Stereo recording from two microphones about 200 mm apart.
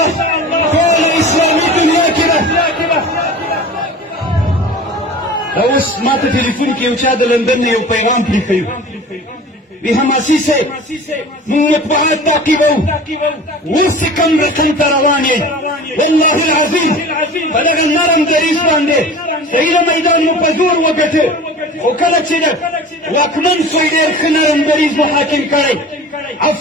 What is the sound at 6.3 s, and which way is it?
A man's voice, 45° left (ahead or behind).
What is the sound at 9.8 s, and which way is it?
Speech, 40° left (ahead or behind).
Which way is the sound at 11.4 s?
40° left (ahead or behind).